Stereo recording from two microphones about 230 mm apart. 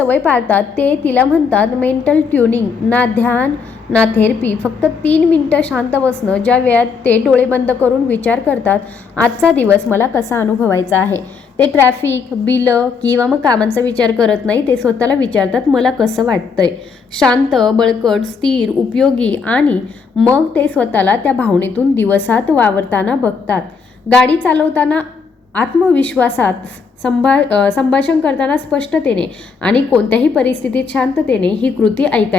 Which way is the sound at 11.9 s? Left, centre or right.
Left.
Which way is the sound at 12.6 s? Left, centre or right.
Centre.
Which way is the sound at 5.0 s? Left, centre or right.
Centre.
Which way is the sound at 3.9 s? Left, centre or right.
Centre.